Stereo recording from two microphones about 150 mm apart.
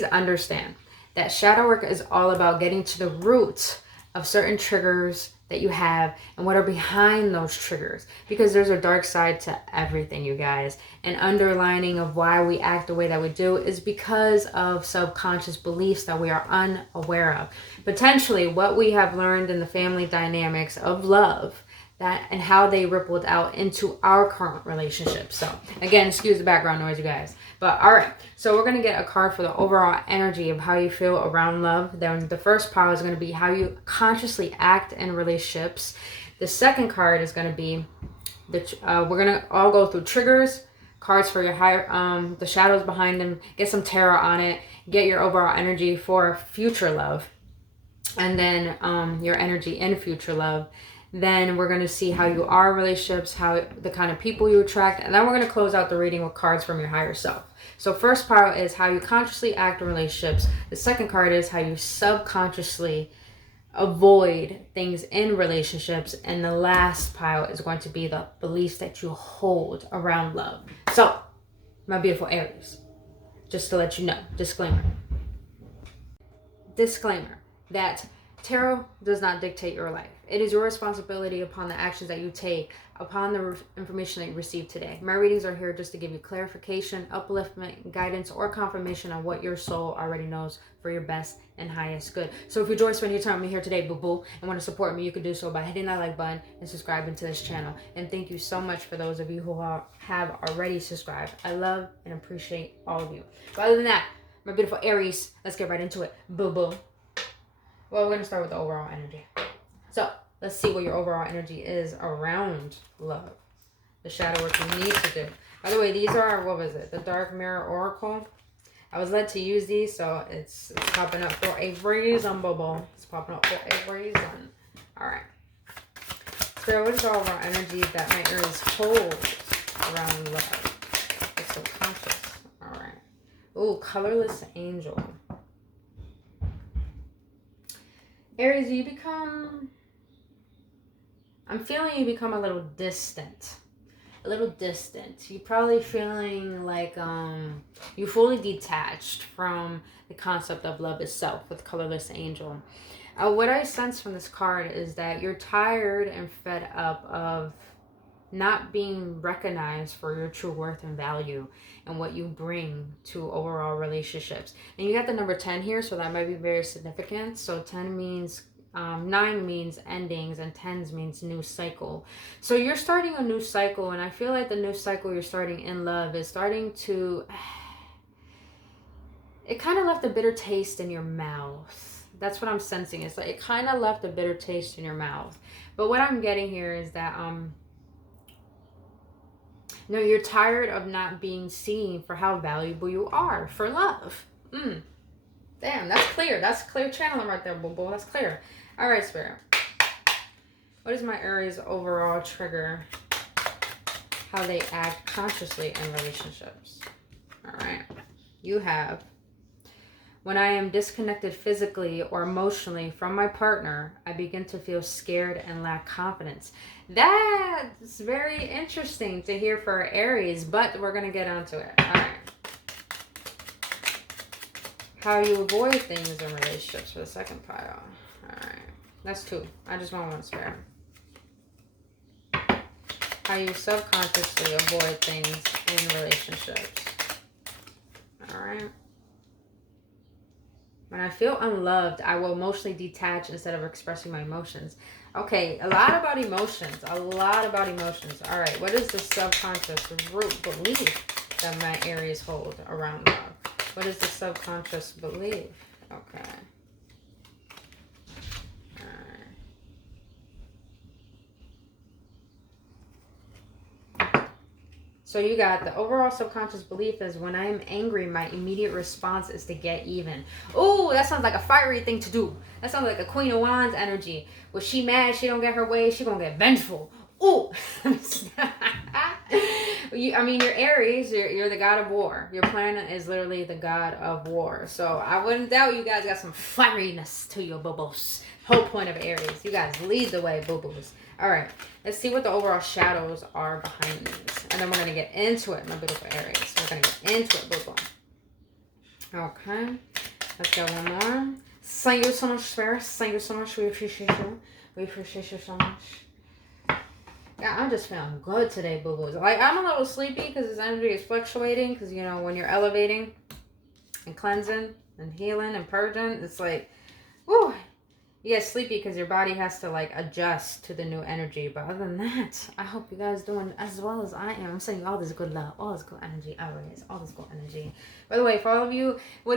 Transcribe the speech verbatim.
understand that shadow work is all about getting to the root of certain triggers that you have and what are behind those triggers, because there's a dark side to everything, you guys. And underlining of why we act the way that we do is because of subconscious beliefs that we are unaware of. Potentially what we have learned in the family dynamics of love, that and how they rippled out into our current relationship. So again, excuse the background noise, you guys. But all right, so we're gonna get a card for the overall energy of how you feel around love. Then the first pile is gonna be how you consciously act in relationships. The second card is gonna be the uh, we're gonna all go through triggers, cards for your higher, um, the shadows behind them. Get some tarot on it. Get your overall energy for future love, and then um, your energy in future love. Then we're going to see how you are in relationships, how the kind of people you attract, and then we're going to close out the reading with cards from your higher self. So first part is how you consciously act in relationships. The second card is how you subconsciously avoid things in relationships, and the last pile is going to be the beliefs that you hold around love. So my beautiful Aries, just to let you know, disclaimer disclaimer that tarot does not dictate your life. It is your responsibility upon the actions that you take, upon the information that you receive today. My readings are here just to give you clarification, upliftment, guidance, or confirmation on what your soul already knows for your best and highest good. So if you enjoy spending your time with me here today, boo-boo, and want to support me, you can do so by hitting that like button and subscribing to this channel. And thank you so much for those of you who are, have already subscribed. I love and appreciate all of you. But other than that, my beautiful Aries, let's get right into it, boo-boo. Well, we're going to start with the overall energy. So let's see what your overall energy is around love. The shadow work you need to do. By the way, these are, what was it? The Dark Mirror Oracle. I was led to use these, so it's, it's popping up for a reason, bubble. It's popping up for a reason. All right. So what is all of our energy that my Aries hold around love? It's subconscious. All right. Ooh, Colorless Angel. Aries, you become, I'm feeling you become a little distant. A little distant. You're probably feeling like um, you fully detached from the concept of love itself with Colorless Angel. Uh, what I sense from this card is that you're tired and fed up of not being recognized for your true worth and value and what you bring to overall relationships. And you got the number ten here, so that might be very significant. So ten means, um, nine means endings, and tens means new cycle. So you're starting a new cycle, and I feel like the new cycle you're starting in love is starting to it kind of left a bitter taste in your mouth. That's what I'm sensing. It's like it kind of left a bitter taste in your mouth. But what I'm getting here is that, um, you know, you're tired of not being seen for how valuable you are for love. Mm. Damn, that's clear. That's clear channeling right there, boo boo. That's clear. All right, Spirit. What is my Aries overall trigger? How they act consciously in relationships. All right. You have, when I am disconnected physically or emotionally from my partner, I begin to feel scared and lack confidence. That's very interesting to hear for Aries, but we're going to get onto it. All right. How you avoid things in relationships for the second pile. All right. That's two. I just want one spare. How you subconsciously avoid things in relationships. All right. When I feel unloved, I will emotionally detach instead of expressing my emotions. Okay, a lot about emotions. A lot about emotions. All right, what is the subconscious root belief that my Aries hold around love? What is the subconscious belief? Okay. So you got the overall subconscious belief is when I am angry, my immediate response is to get even. Oh, that sounds like a fiery thing to do. That sounds like a Queen of Wands energy. When she mad, she don't get her way, she gonna get vengeful. Ooh. you, I mean, you're Aries, you're, you're the god of war. Your planet is literally the god of war. So I wouldn't doubt you guys got some fieriness to your boo-boos. Whole point of Aries. You guys lead the way, boo-boos. All right, let's see what the overall shadows are behind these. And then we're going to get into it, my beautiful Aries. We're going to get into it, boo-boo. Okay, let's get one more. Thank you so much, Spirit. Thank you so much. We appreciate you. We appreciate you so much. Yeah, I'm just feeling good today, boo-boos. Like, I'm a little sleepy because this energy is fluctuating. Because, you know, when you're elevating and cleansing and healing and purging, it's like, whew. You get sleepy because your body has to like adjust to the new energy. But other than that, I hope you guys doing as well as I am. I'm sending all this good love, all this good energy, always, all this good energy. By the way, for all of you with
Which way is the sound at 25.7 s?
35° left (ahead or behind).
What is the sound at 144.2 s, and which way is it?
Speech, 35° left (ahead or behind).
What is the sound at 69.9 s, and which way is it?
Speech, 25° left (ahead or behind).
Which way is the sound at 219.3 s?
20° left (ahead or behind).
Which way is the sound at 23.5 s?
25° left (ahead or behind).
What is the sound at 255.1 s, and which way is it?
Speech, 10° left (ahead or behind).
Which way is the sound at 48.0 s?
30° left (ahead or behind).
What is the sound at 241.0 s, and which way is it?
Speech, 25° left (ahead or behind).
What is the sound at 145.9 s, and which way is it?
A woman's voice, 30° left (ahead or behind).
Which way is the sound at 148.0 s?
30° left (ahead or behind).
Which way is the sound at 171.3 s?
20° left (ahead or behind).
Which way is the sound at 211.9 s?
25° left (ahead or behind).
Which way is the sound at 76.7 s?
35° left (ahead or behind).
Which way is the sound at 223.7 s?
10° left (ahead or behind).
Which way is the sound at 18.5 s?
25° left (ahead or behind).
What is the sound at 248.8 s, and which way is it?
Speech, 10° left (ahead or behind).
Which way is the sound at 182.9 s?
30° left (ahead or behind).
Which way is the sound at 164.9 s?
30° left (ahead or behind).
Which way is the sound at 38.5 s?
30° left (ahead or behind).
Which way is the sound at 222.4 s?
10° left (ahead or behind).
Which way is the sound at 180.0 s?
25° left (ahead or behind).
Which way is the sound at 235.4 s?
10° left (ahead or behind).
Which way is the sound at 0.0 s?
20° left (ahead or behind).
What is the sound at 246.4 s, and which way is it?
Speech, 10° left (ahead or behind).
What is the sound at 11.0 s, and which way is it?
Speech, 30° left (ahead or behind).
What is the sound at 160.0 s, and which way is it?
A woman's voice, 20° left (ahead or behind).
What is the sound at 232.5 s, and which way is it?
Speech, 15° left (ahead or behind).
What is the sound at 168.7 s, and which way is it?
Speech, 20° left (ahead or behind).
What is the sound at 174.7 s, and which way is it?
Speech, 20° left (ahead or behind).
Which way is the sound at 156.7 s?
20° left (ahead or behind).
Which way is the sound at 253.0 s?
10° left (ahead or behind).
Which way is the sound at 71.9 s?
35° left (ahead or behind).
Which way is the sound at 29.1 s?
30° left (ahead or behind).